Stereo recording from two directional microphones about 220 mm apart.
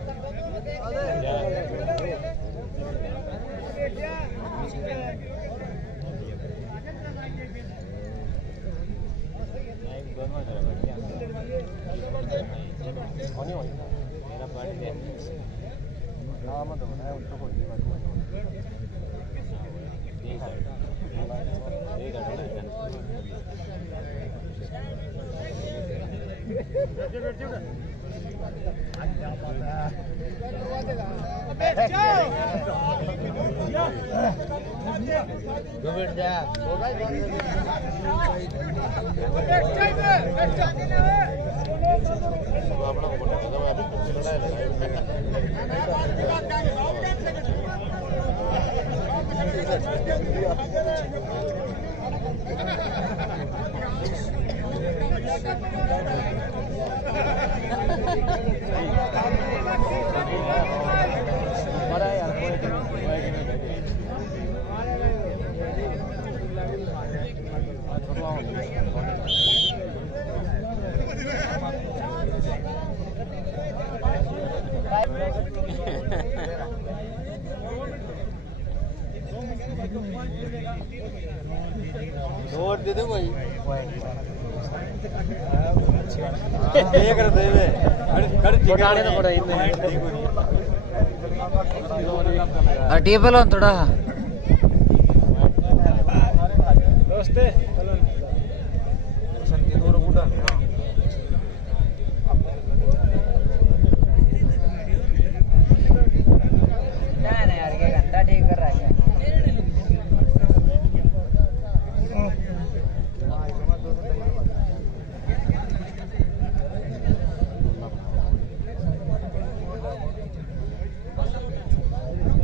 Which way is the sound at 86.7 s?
20° left (ahead or behind).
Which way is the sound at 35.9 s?
25° left (ahead or behind).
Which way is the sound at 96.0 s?
45° right (ahead or behind).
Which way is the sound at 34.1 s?
35° left (ahead or behind).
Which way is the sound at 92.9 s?
5° right (ahead or behind).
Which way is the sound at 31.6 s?
15° left (ahead or behind).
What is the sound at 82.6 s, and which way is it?
A man's voice, 25° left (ahead or behind).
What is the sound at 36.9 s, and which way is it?
Speech, 50° right (ahead or behind).